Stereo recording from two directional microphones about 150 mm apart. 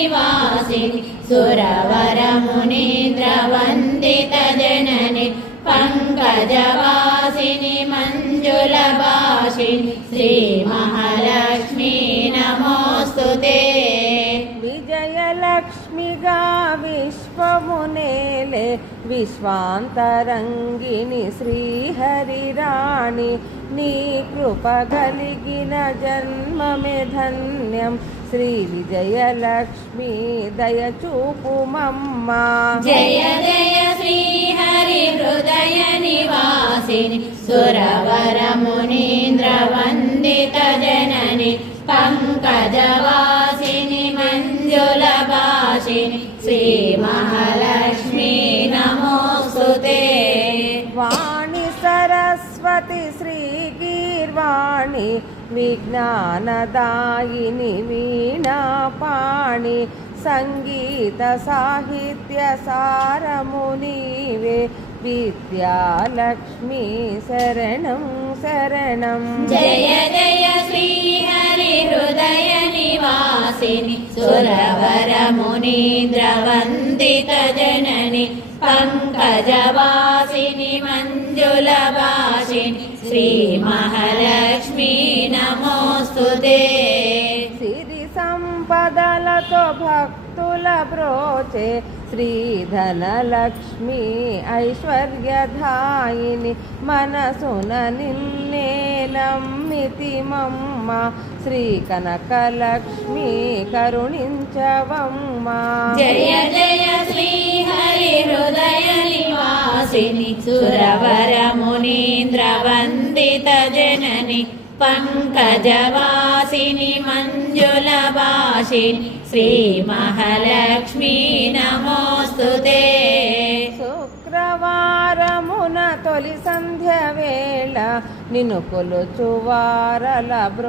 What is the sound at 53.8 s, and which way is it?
Female singing, 25° right (ahead or behind).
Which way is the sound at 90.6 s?
25° right (ahead or behind).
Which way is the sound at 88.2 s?
25° right (ahead or behind).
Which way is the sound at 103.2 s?
35° right (ahead or behind).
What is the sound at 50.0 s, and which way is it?
Mantra, 65° left (ahead or behind).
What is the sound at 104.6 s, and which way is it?
Speech, 30° right (ahead or behind).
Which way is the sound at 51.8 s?
25° right (ahead or behind).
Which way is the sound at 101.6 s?
30° right (ahead or behind).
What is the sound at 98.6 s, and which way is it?
Music, 30° right (ahead or behind).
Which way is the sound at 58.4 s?
25° right (ahead or behind).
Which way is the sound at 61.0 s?
25° right (ahead or behind).